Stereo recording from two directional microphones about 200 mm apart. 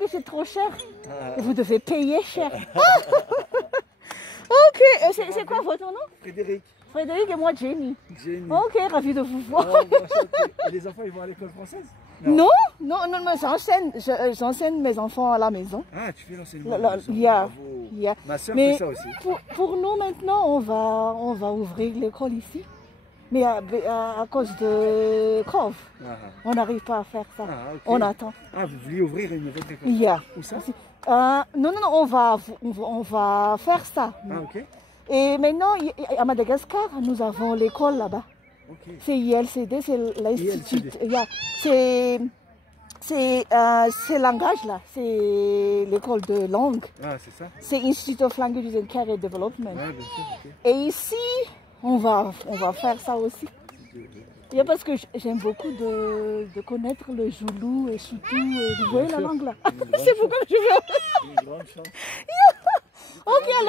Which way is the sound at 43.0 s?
20° left (ahead or behind).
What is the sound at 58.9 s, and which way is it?
Speech, 25° left (ahead or behind).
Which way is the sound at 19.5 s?
25° left (ahead or behind).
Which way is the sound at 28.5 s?
60° left (ahead or behind).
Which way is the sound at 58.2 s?
35° right (ahead or behind).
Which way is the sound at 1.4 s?
20° left (ahead or behind).